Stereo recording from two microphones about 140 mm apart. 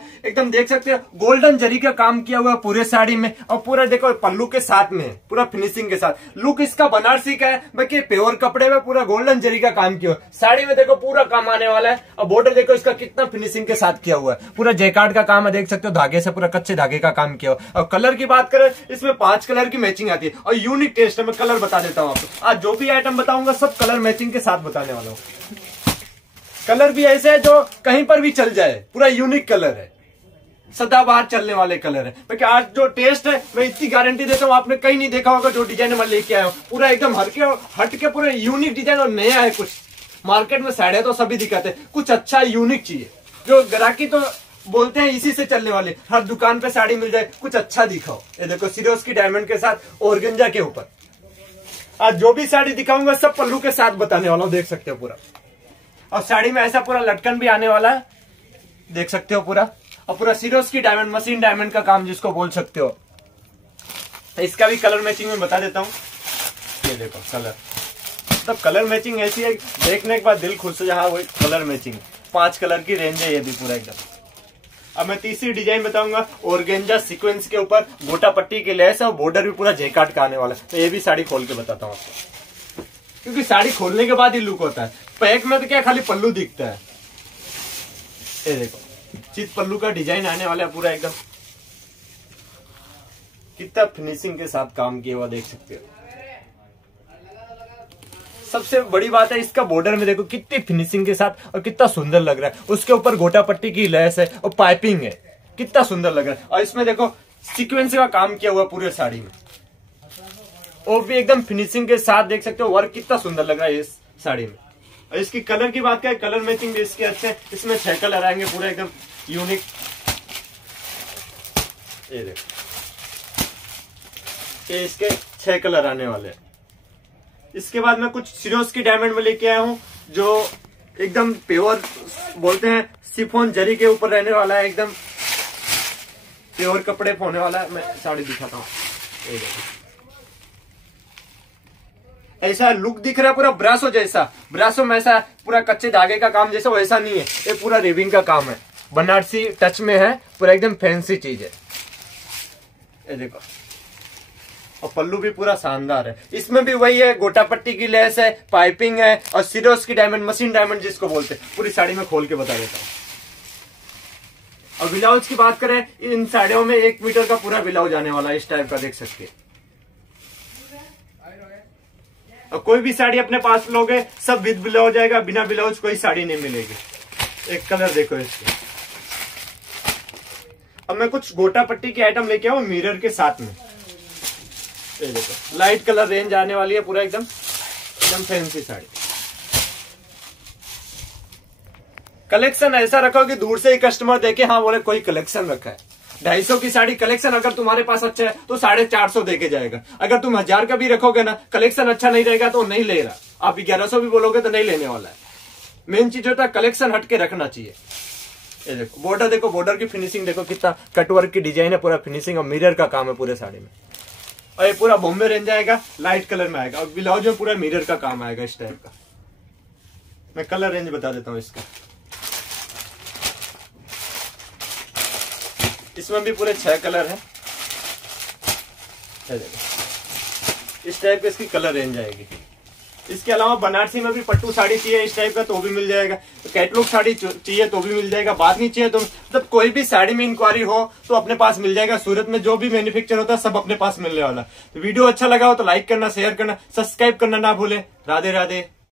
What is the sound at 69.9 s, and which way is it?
Speech, 5° right (ahead or behind).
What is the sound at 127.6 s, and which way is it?
Speech, centre (ahead or behind).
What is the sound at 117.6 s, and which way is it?
Speech, 10° left (ahead or behind).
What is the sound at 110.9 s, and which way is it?
Speech, 10° left (ahead or behind).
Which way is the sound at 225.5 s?
5° left (ahead or behind).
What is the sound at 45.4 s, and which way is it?
Speech, 20° left (ahead or behind).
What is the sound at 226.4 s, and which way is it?
Speech, centre (ahead or behind).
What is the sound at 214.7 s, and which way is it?
Speech, 5° left (ahead or behind).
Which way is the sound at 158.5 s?
5° left (ahead or behind).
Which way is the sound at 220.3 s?
Centre (ahead or behind).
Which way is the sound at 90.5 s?
5° left (ahead or behind).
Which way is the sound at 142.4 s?
35° left (ahead or behind).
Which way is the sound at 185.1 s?
5° left (ahead or behind).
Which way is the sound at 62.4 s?
15° left (ahead or behind).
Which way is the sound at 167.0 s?
25° left (ahead or behind).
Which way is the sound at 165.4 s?
25° left (ahead or behind).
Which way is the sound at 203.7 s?
10° left (ahead or behind).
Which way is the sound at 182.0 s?
Centre (ahead or behind).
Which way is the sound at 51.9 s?
10° left (ahead or behind).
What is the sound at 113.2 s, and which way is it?
Speech, 5° left (ahead or behind).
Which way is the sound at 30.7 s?
5° left (ahead or behind).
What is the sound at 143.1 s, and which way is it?
Speech, 20° left (ahead or behind).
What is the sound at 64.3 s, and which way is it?
Speech, centre (ahead or behind).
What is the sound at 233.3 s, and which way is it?
Speech, 10° right (ahead or behind).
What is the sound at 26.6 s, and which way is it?
Speech, centre (ahead or behind).